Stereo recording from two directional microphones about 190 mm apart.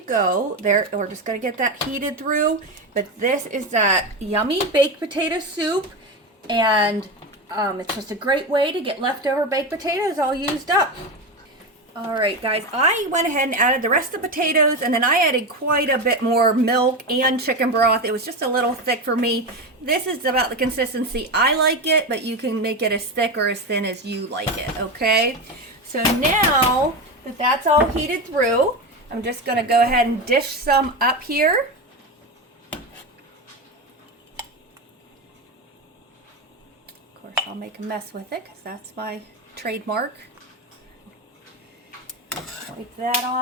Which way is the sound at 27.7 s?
40° right (ahead or behind).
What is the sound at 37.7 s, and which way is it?
A woman's voice, 55° right (ahead or behind).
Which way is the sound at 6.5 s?
25° right (ahead or behind).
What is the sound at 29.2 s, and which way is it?
A woman's voice, 60° right (ahead or behind).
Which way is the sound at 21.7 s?
60° right (ahead or behind).